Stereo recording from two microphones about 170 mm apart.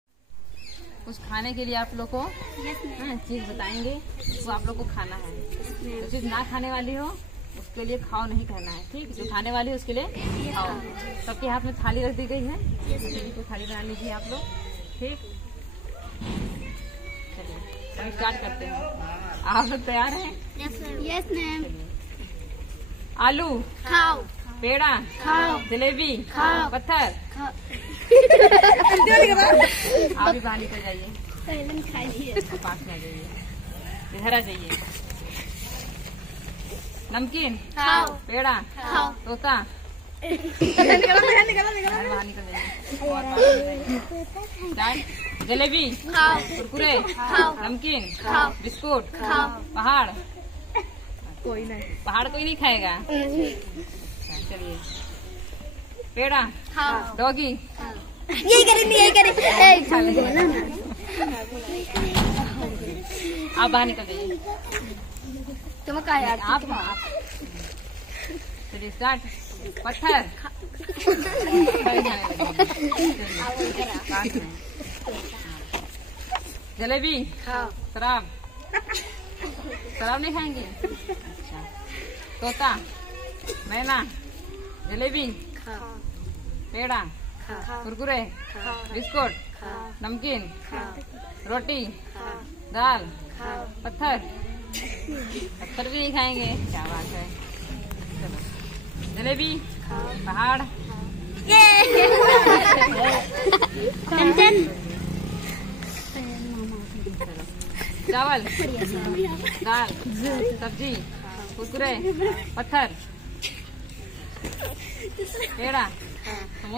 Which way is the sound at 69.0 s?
25° left (ahead or behind).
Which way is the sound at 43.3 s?
40° right (ahead or behind).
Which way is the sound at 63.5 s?
30° left (ahead or behind).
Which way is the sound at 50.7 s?
75° left (ahead or behind).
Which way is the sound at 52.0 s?
30° left (ahead or behind).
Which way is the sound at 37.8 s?
Centre (ahead or behind).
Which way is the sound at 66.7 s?
15° right (ahead or behind).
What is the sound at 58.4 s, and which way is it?
Speech, 50° left (ahead or behind).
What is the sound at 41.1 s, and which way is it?
A woman's voice, 75° left (ahead or behind).